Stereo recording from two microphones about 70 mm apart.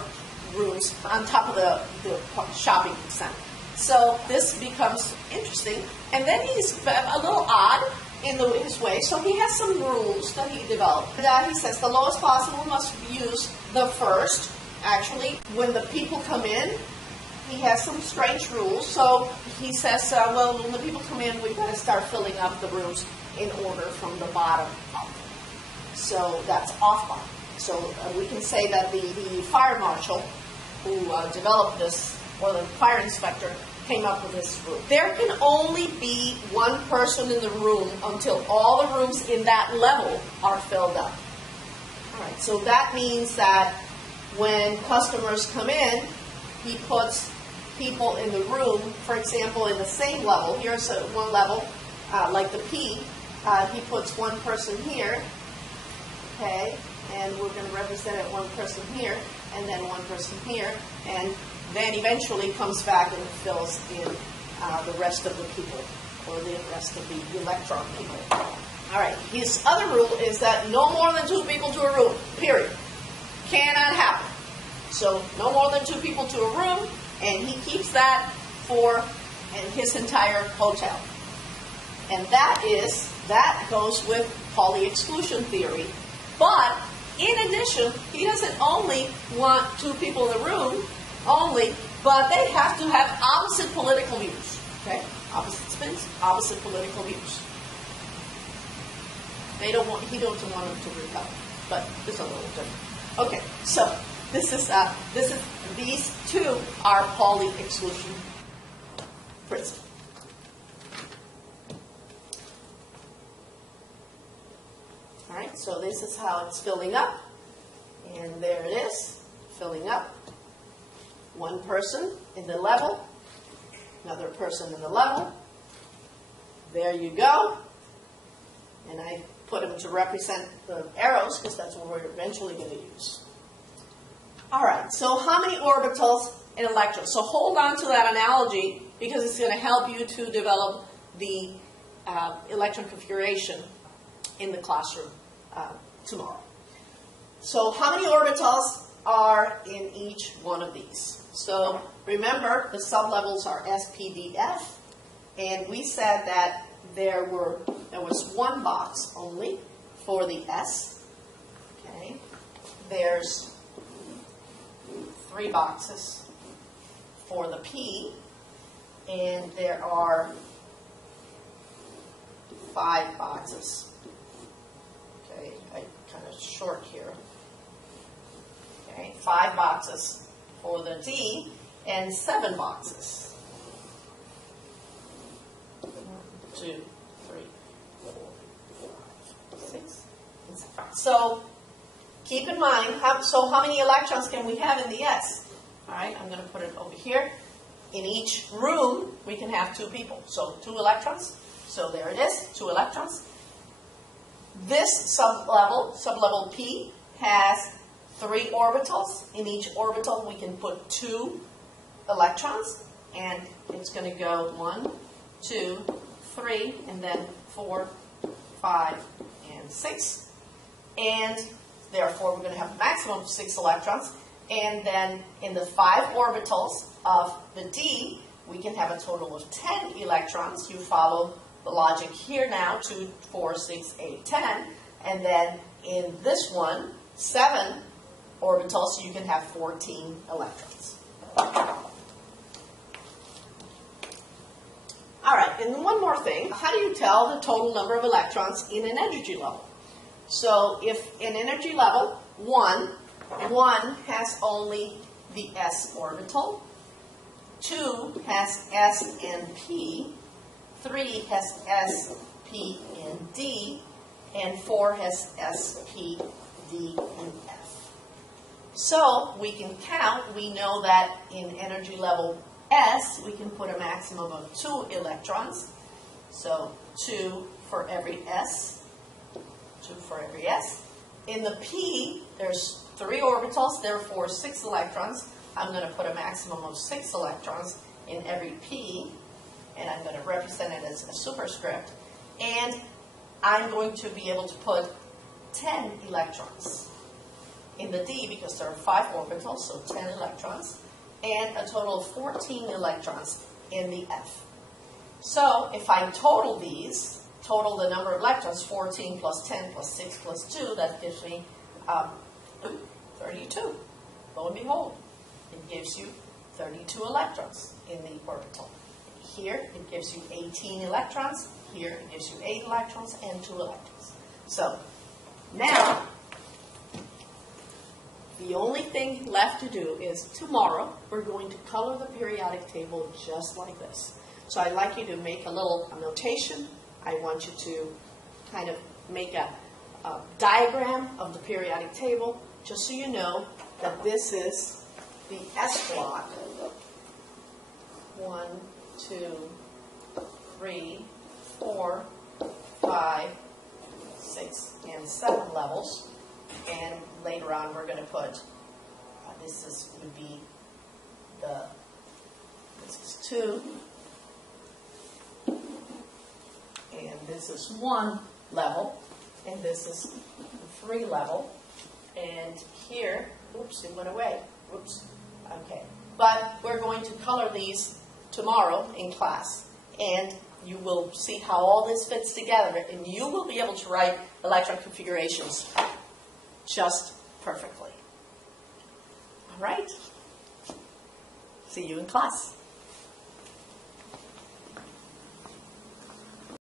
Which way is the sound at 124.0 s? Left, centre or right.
Centre.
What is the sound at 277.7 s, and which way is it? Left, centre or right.
A woman's voice, centre.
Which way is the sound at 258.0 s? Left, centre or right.
Centre.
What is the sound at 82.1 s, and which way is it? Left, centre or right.
A woman's voice, centre.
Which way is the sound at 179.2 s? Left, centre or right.
Centre.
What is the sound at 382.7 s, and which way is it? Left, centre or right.
A woman's voice, centre.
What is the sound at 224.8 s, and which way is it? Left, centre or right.
A woman's voice, centre.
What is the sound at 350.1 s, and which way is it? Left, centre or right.
Stir, centre.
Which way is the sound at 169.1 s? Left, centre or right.
Centre.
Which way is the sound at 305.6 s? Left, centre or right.
Centre.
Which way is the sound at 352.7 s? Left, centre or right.
Centre.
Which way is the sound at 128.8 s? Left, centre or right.
Centre.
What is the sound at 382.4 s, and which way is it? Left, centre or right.
A woman's voice, right.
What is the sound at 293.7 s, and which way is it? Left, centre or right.
A woman's voice, centre.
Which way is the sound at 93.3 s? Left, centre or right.
Centre.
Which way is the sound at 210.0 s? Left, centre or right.
Centre.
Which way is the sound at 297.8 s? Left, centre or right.
Centre.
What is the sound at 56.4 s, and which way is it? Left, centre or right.
A woman's voice, centre.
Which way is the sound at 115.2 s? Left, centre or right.
Centre.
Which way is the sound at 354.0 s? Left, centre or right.
Centre.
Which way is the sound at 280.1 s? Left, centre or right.
Centre.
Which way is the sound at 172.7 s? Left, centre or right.
Centre.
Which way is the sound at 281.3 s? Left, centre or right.
Centre.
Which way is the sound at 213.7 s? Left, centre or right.
Centre.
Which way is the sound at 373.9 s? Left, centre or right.
Centre.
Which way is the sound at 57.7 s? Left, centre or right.
Centre.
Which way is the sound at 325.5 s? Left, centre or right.
Centre.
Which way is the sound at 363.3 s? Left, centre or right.
Centre.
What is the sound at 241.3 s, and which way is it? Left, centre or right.
Drawer open or close, centre.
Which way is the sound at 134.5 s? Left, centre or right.
Centre.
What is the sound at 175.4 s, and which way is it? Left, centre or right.
Speech, centre.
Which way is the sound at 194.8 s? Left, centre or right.
Centre.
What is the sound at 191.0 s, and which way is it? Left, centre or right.
A woman's voice, centre.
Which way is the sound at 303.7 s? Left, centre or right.
Centre.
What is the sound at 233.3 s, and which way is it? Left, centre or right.
A woman's voice, centre.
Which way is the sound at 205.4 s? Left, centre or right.
Centre.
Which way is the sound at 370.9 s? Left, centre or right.
Centre.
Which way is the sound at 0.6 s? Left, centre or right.
Centre.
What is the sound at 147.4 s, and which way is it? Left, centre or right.
Speech, centre.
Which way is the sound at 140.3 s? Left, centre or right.
Centre.